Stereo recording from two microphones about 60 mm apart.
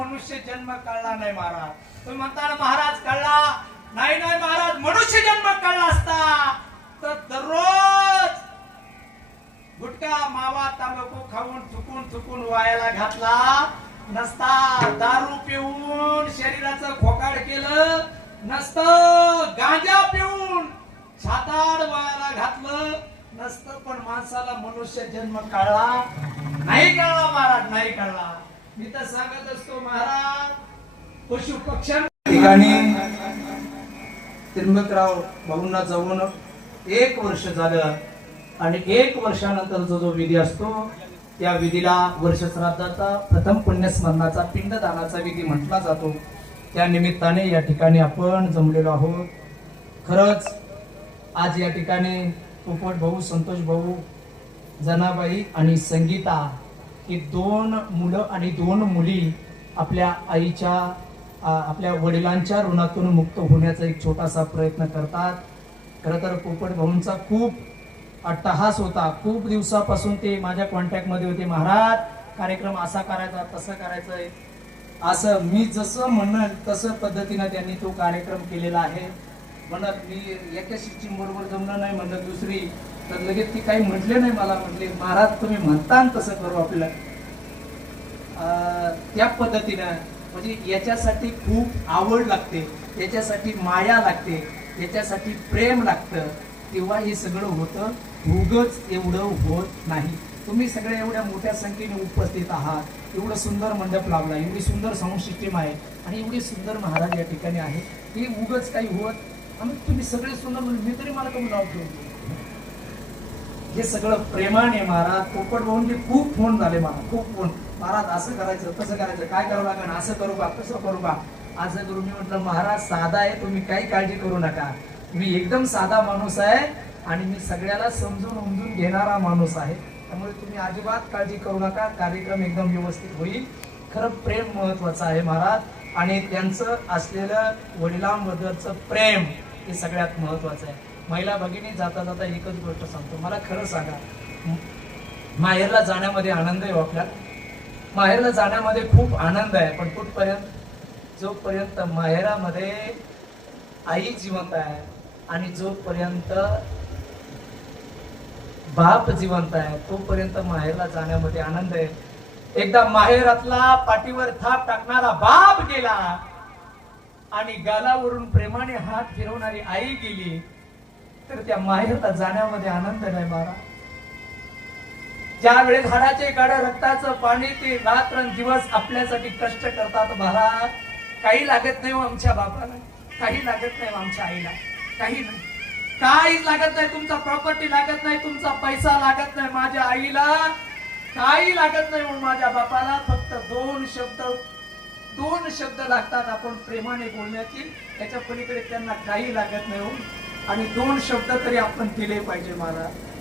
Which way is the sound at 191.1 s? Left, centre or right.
Centre.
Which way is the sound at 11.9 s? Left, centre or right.
Left.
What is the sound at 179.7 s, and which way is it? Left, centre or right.
A woman's voice, left.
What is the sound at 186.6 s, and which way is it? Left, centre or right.
Speech, left.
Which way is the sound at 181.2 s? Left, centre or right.
Left.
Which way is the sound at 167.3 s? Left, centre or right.
Left.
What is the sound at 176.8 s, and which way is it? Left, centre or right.
A woman's voice, left.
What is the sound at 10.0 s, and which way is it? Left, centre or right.
A woman's voice, left.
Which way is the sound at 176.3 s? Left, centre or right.
Left.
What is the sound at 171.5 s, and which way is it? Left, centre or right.
A man's voice, centre.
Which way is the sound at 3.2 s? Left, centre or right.
Left.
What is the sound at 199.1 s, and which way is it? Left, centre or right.
Speech, centre.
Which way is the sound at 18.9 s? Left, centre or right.
Left.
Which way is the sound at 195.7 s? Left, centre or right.
Centre.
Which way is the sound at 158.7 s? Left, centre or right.
Centre.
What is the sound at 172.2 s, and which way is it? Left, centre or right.
A woman's voice, left.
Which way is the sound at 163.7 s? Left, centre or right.
Left.